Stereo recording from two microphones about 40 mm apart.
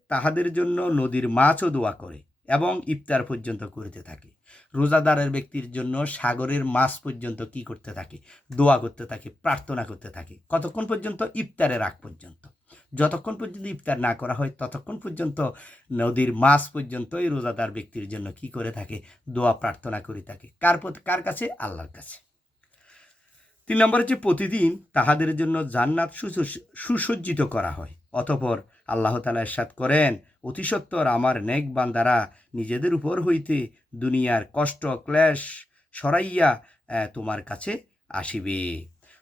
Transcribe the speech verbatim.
তাহাদের জন্য নদীর মাছও দোয়া করে এবং ইফতার পর্যন্ত করতে থাকে। রোজাদারের ব্যক্তির জন্য সাগরের মাছ পর্যন্ত কি করতে থাকে? দোয়া করতে থাকে, প্রার্থনা করতে থাকে। কতক্ষণ পর্যন্ত? ইফতারের আগ পর্যন্ত। যতক্ষণ পর্যন্ত ইফতার না করা হয় ততক্ষণ পর্যন্ত নদীর মাছ পর্যন্ত এই রোজাদার ব্যক্তির জন্য কি করে থাকে? দোয়া প্রার্থনা করে থাকে। কার কার কাছে? আল্লাহর কাছে। তিন নম্বর হচ্ছে প্রতিদিন তাহাদের জন্য জান্নাত সুসজ্জিত করা হয়। অতঃপর আল্লাহ তাআলা ইরশাদ করেন, অতি সত্বর আমার নেক বান্দারা নিজেদের উপর হইতে দুনিয়ার কষ্ট ক্লেশ সরাইয়া তোমার কাছে আসিবে।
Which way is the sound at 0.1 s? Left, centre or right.
Left.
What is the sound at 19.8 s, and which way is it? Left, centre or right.
Speech, left.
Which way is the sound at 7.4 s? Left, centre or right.
Left.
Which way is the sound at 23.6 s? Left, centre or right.
Left.